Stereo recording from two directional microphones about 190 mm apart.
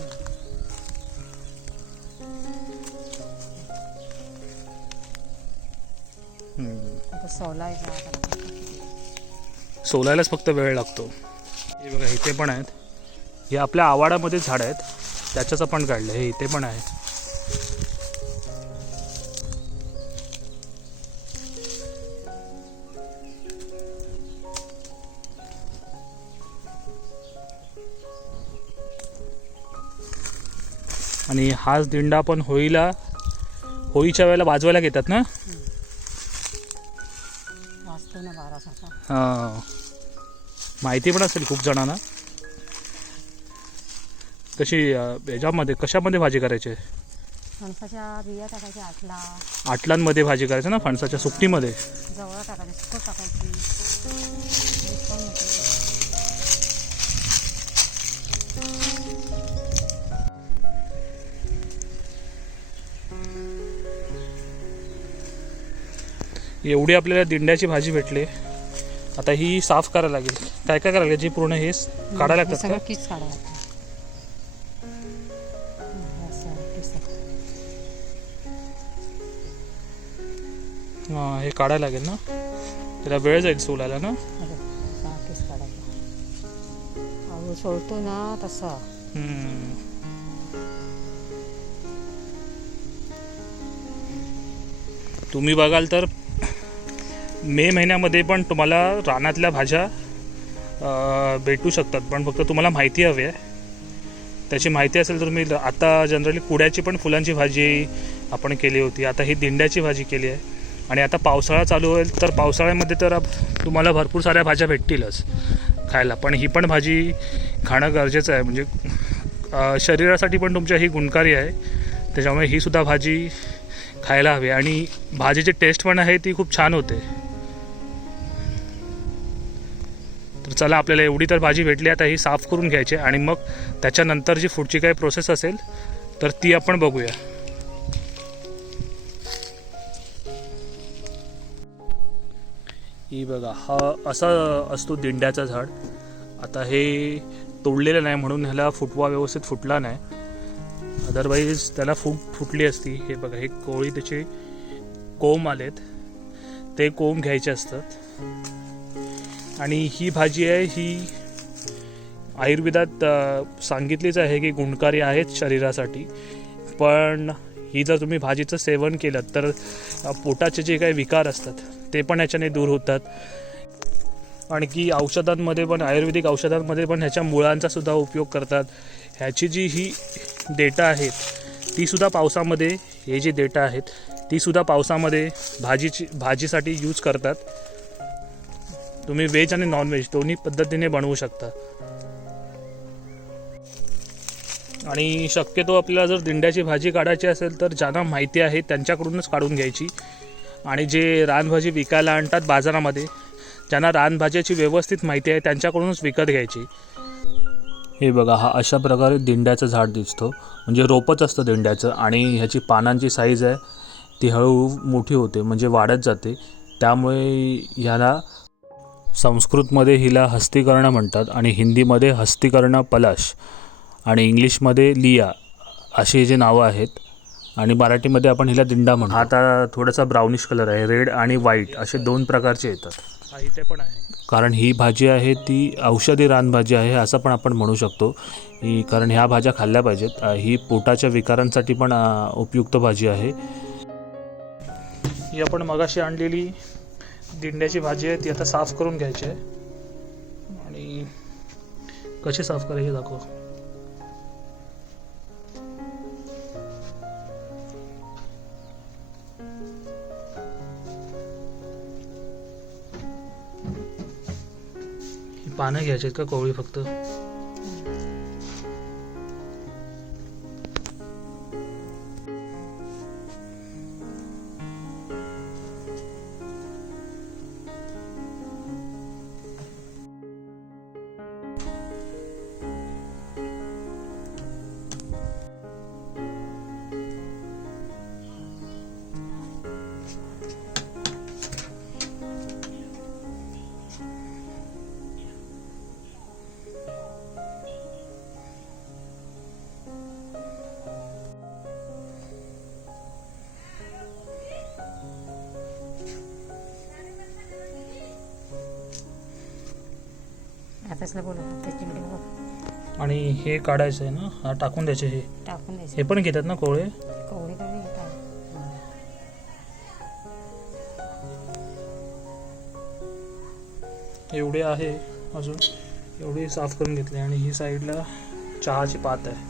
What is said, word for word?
आता सोलायला सोलायलाच फक्त वेळ लागतो. हे बघा इथे पण आहेत. हे आपल्या आवाडामध्ये झाड आहेत त्याच्याच आपण काढलं. हे इथे पण आहे. आणि हाच दिंडा पण होळीला होळीच्या वेळेला वाजवायला घेतात ना. हां माहिती पण असेल खूप जणांना. कशी ह्याच्यामध्ये कशामध्ये भाजी करायची? फणसाच्या बिया टाकायच्या आटला आटलांमध्ये भाजी करायची ना. फणसाच्या सुकटीमध्ये जवळ टाकायची सुकट टाकायची. एवढी आपल्याला दिंड्याची भाजी भेटली. आता ही साफ करायला लागेल. काय काय करायला लागेल? पूर्ण हे काढायला लागतात का? किस काढायला लागतात. हां हे काढायला लागेल ना. त्याला वेळ जाईल सोलायला ना. किस काढायला सोलतो ना तसा. तुम्ही बघाल तर मे महिन्यामध्ये पण तुम्हाला रानातल्या भाज्या भेटू शकतात. पण फक्त तुम्हाला माहिती हवी आहे. त्याची माहिती असेल तर तुम्ही आता जनरली कुड्याची पण फुलांची भाजी आपण केली होती. आता ही दिंड्याची भाजी केली आहे. आणि आता पावसाळा चालू होईल तर पावसाळ्यामध्ये तर तुम्हाला भरपूर साऱ्या भाज्या भेटतीलच खायला. पण ही पण भाजी खाणं गरजेचं आहे. म्हणजे शरीरासाठी पण तुमच्या ही गुणकारी आहे. त्याच्यामुळे ही सुद्धा भाजी खायला हवी. आणि भाजीची टेस्ट पण आहे ती खूप छान होते. तर चला आपल्याला एवढी तर भाजी भेटली. आता ही साफ करून घ्यायची आणि मग त्याच्यानंतर जी पुढची काही प्रोसेस असेल तर ती आपण बघूया. ही बघा हा असा असतो दिंड्याचा झाड. आता हे तोडलेलं नाही म्हणून ह्याला फुटवा व्यवस्थित फुटला नाही. अदरवाईज त्याला फूट फुटली असती. हे बघा हे कोळी त्याचे कोंब आलेत ते कोंब घ्यायचे असतात. आणि ही भाजी आहे ही आयुर्वेदात सांगितलीच आहे की गुणकारी आहेत शरीरासाठी. पण ही जर तुम्ही भाजीचं सेवन केलं तर पोटाचे जे काही विकार असतात ते पण याच्याने दूर होतात. आणखी औषधांमध्ये पण, आयुर्वेदिक औषधांमध्ये पण ह्याच्या मुळांचा सुद्धा उपयोग करतात. ह्याची जी ही देठं आहेत ती सुद्धा पावसामध्ये, हे जे देठं आहेत ती सुद्धा पावसामध्ये भाजीची भाजीसाठी यूज करतात. तुम्ही व्हेज आणि नॉन व्हेज दोन्ही पद्धतीने बनवू शकता. आणि शक्यतो आपल्याला जर दिंड्याची भाजी काढायची असेल तर ज्यांना माहिती आहे त्यांच्याकडूनच काढून घ्यायची. आणि जे रानभाजी विकायला आणतात बाजारामध्ये, ज्यांना रानभाज्याची व्यवस्थित माहिती आहे त्यांच्याकडूनच विकत घ्यायची. हे बघा, हा अशा प्रकारे दिंड्याचं झाड दिसतो, म्हणजे रोपच असतं दिंड्याचं. आणि ह्याची पानांची साईज आहे ती हळूहळू मोठी होते, म्हणजे वाढत जाते. त्यामुळे ह्याला संस्कृतमध्ये हिला हस्तीकर्ण म्हणतात आणि हिंदीमध्ये हस्तीकर्ण पलाश आणि इंग्लिशमध्ये लिया अशी जे नावं आहेत. आणि मराठीमध्ये आपण हिला दिंडा म्हणतो. आता थोडासा ब्राउनिश कलर आहे, रेड आणि व्हाईट असे दोन प्रकारचे येतात. इथे पण आहे, कारण ही भाजी आहे ती औषधी रानभाजी आहे असं पण आपण म्हणू शकतो. ही कारण ह्या भाज्या खाल्ल्या पाहिजेत. ही पोटाच्या विकारांसाठी पण उपयुक्त भाजी आहे. ही आपण मगाशी आणलेली दिंड्याची भाजी आहे, ती आता साफ करून घ्यायची आहे. आणि कशी साफ करायची दाखव. पानं घ्यायचे का कोवळी फक्त. आणि हे काढायचं आहे ना, हा टाकून द्यायचे. हे टाकून द्यायचे. हे पण घेतात ना कोवळे. कोवळे एवढे आहे, अजून एवढी साफ करून घेतली. आणि ही साईडला चहाची पात आहे.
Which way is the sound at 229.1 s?
20° left (ahead or behind).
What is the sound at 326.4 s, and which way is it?
Speech, centre (ahead or behind).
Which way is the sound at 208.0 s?
35° left (ahead or behind).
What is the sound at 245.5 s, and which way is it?
Speech, centre (ahead or behind).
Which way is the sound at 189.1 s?
Centre (ahead or behind).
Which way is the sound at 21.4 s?
30° left (ahead or behind).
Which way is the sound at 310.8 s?
Centre (ahead or behind).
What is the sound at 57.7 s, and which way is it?
Music, 10° left (ahead or behind).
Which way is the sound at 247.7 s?
5° left (ahead or behind).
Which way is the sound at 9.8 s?
Centre (ahead or behind).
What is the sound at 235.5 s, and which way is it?
Speech, 50° left (ahead or behind).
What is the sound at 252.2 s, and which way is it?
Speech, 5° left (ahead or behind).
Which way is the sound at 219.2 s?
50° left (ahead or behind).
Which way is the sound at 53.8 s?
20° left (ahead or behind).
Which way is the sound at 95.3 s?
Centre (ahead or behind).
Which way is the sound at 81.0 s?
Centre (ahead or behind).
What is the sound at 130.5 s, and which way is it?
Speech, centre (ahead or behind).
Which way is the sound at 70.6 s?
5° right (ahead or behind).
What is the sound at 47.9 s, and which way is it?
Speech, 5° right (ahead or behind).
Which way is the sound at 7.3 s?
Centre (ahead or behind).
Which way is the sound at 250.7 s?
Centre (ahead or behind).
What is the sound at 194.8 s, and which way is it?
Speech, 5° left (ahead or behind).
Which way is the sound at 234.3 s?
50° left (ahead or behind).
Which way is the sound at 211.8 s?
25° left (ahead or behind).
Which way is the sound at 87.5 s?
Centre (ahead or behind).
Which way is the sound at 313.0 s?
Centre (ahead or behind).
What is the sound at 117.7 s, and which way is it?
Speech, centre (ahead or behind).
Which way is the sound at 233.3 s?
5° left (ahead or behind).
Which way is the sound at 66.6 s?
Centre (ahead or behind).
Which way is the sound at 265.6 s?
Centre (ahead or behind).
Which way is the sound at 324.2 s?
Centre (ahead or behind).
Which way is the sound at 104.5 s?
Centre (ahead or behind).